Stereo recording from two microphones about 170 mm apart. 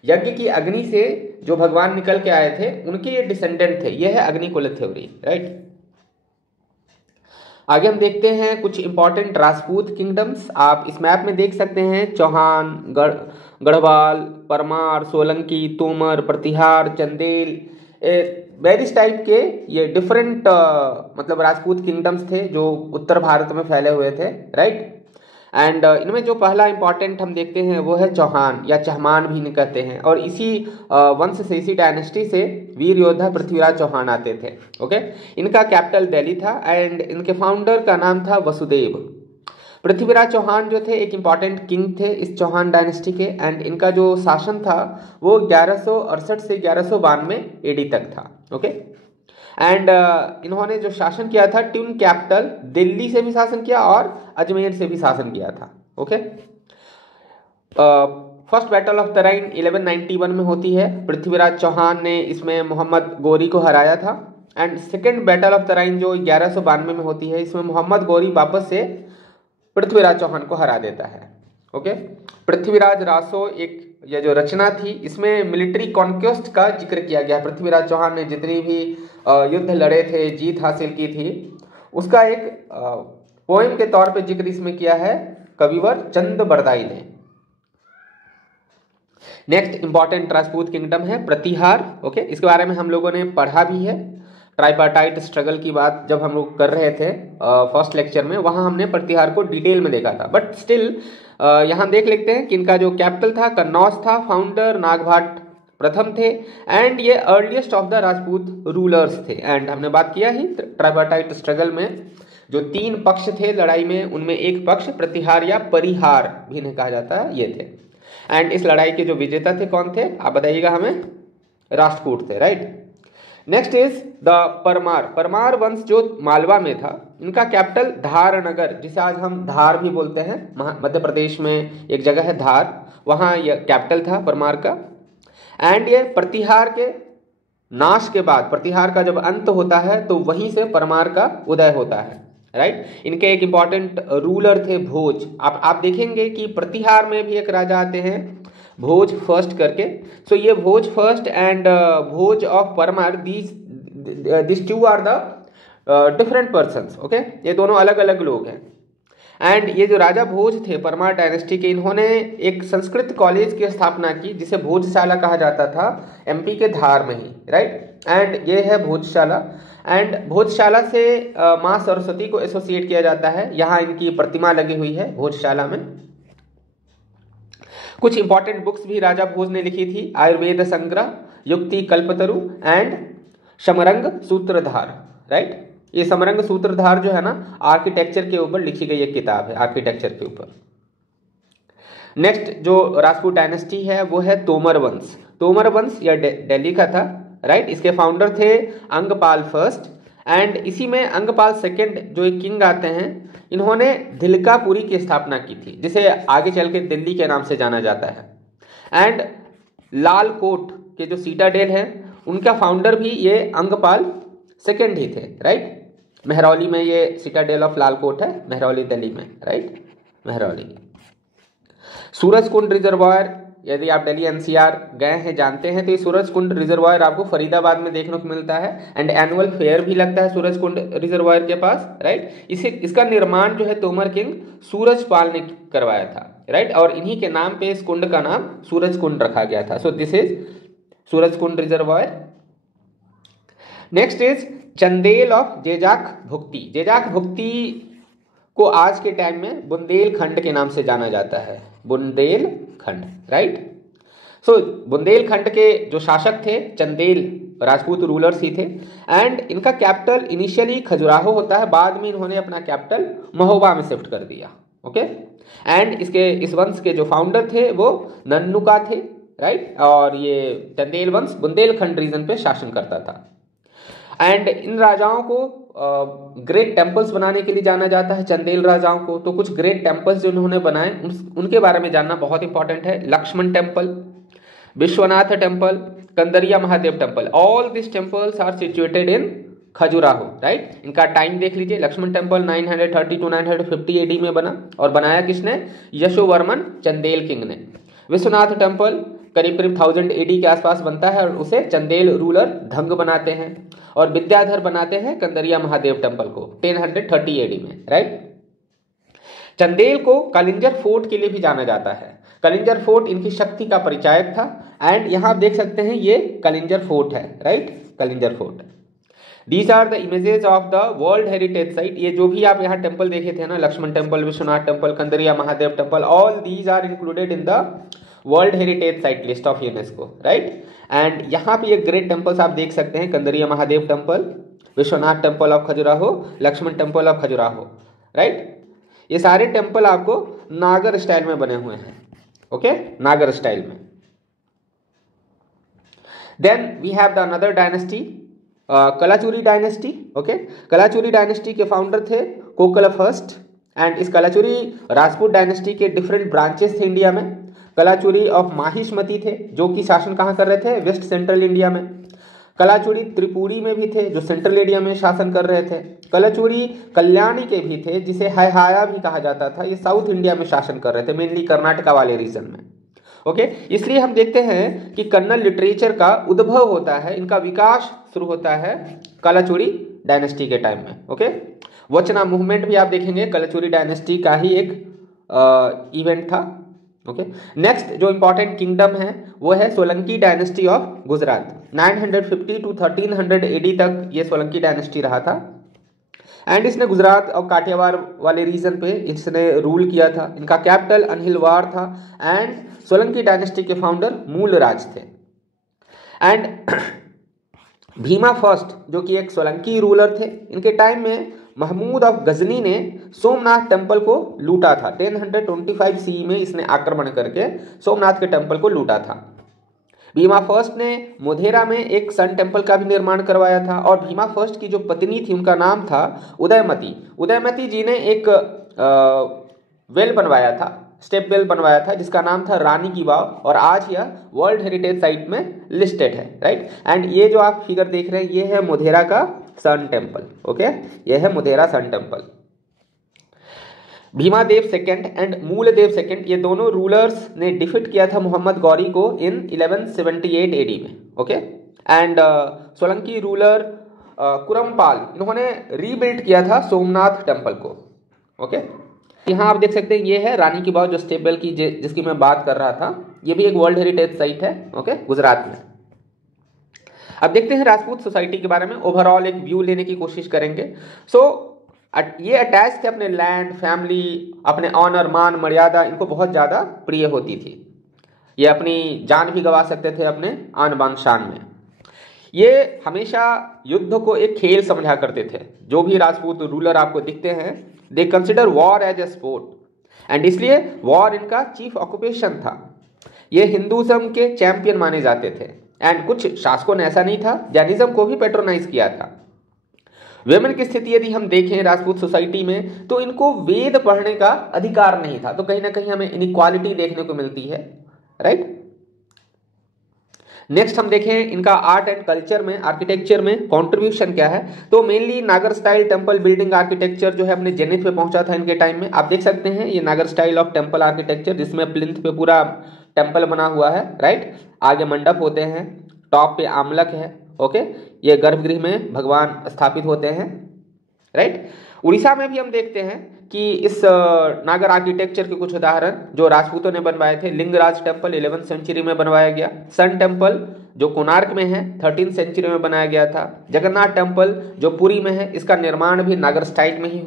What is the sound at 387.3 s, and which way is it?
Speech, 20° right (ahead or behind).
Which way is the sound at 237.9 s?
30° right (ahead or behind).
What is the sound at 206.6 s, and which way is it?
Speech, 10° left (ahead or behind).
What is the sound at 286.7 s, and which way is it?
A woman's voice, 10° left (ahead or behind).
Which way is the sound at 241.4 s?
25° right (ahead or behind).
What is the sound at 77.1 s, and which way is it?
A man's voice, 20° right (ahead or behind).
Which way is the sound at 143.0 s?
30° right (ahead or behind).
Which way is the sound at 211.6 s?
25° right (ahead or behind).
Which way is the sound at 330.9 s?
25° right (ahead or behind).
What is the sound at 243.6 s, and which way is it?
Speech, 25° right (ahead or behind).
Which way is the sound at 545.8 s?
15° right (ahead or behind).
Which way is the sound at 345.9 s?
15° right (ahead or behind).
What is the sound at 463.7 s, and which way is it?
Speech, 10° right (ahead or behind).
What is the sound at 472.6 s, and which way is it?
Speech, 25° right (ahead or behind).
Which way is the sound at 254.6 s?
25° right (ahead or behind).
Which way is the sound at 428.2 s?
25° right (ahead or behind).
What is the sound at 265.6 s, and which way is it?
Speech, 30° right (ahead or behind).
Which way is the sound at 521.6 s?
30° left (ahead or behind).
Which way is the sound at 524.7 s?
30° left (ahead or behind).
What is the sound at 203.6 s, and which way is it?
Speech, 25° right (ahead or behind).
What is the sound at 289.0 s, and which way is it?
A man's voice, 20° left (ahead or behind).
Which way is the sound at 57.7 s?
30° right (ahead or behind).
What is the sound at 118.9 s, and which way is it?
Speech, 30° right (ahead or behind).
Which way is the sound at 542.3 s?
25° right (ahead or behind).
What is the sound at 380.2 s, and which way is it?
A man's voice, 25° right (ahead or behind).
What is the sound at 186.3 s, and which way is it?
Speech, 20° right (ahead or behind).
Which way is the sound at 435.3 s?
25° right (ahead or behind).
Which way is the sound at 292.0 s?
10° left (ahead or behind).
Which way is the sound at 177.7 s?
30° right (ahead or behind).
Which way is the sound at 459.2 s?
Centre (ahead or behind).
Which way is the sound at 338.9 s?
25° right (ahead or behind).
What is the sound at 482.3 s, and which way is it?
A man's voice, 30° right (ahead or behind).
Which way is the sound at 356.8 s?
20° right (ahead or behind).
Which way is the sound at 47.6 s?
25° right (ahead or behind).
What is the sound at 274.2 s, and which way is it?
Speech, 30° right (ahead or behind).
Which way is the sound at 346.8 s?
20° right (ahead or behind).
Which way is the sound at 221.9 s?
25° right (ahead or behind).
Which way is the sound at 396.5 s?
25° right (ahead or behind).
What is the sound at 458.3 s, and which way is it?
A man's voice, 25° right (ahead or behind).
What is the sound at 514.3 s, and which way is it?
Speech, 25° right (ahead or behind).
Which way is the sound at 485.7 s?
25° right (ahead or behind).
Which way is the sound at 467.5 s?
25° right (ahead or behind).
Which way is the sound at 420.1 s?
25° right (ahead or behind).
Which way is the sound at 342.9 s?
10° right (ahead or behind).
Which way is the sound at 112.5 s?
25° right (ahead or behind).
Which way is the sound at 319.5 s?
25° right (ahead or behind).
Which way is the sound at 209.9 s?
25° right (ahead or behind).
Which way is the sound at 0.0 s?
25° right (ahead or behind).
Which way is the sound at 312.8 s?
20° right (ahead or behind).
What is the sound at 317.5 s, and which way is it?
Speech, 15° right (ahead or behind).